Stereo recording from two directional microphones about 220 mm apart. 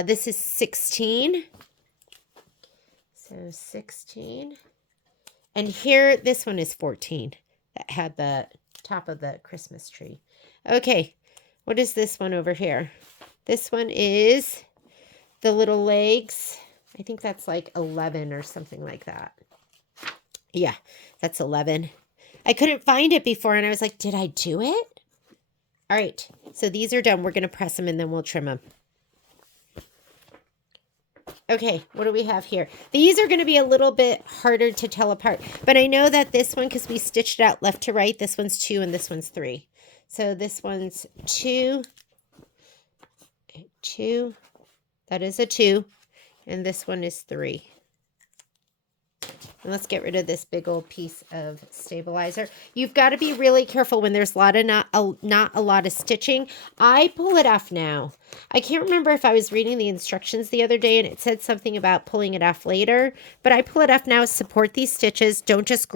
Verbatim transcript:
This is sixteen. So sixteen. And here, this one is fourteen. That had the top of the Christmas tree. Okay, what is this one over here? This one is the little legs. I think that's like eleven or something like that. Yeah, that's eleven. I couldn't find it before, and I was like, did I do it? All right, so these are done. We're going to press them, and then we'll trim them. Okay, what do we have here? These are going to be a little bit harder to tell apart, but I know that this one, because we stitched it out left to right, this one's two and this one's three. So this one's two, two, that is a two, and this one is three. And let's get rid of this big old piece of stabilizer. You've got to be really careful when there's a lot of not a, not a lot of stitching. I pull it off now. I can't remember if I was reading the instructions the other day and it said something about pulling it off later, but I pull it off now. Support these stitches. Don't just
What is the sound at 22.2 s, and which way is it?
Speech, 35° left (ahead or behind).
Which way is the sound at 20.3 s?
45° left (ahead or behind).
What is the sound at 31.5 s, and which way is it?
Speech, 45° left (ahead or behind).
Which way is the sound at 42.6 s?
40° left (ahead or behind).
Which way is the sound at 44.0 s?
45° left (ahead or behind).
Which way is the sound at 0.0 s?
35° left (ahead or behind).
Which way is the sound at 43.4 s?
45° left (ahead or behind).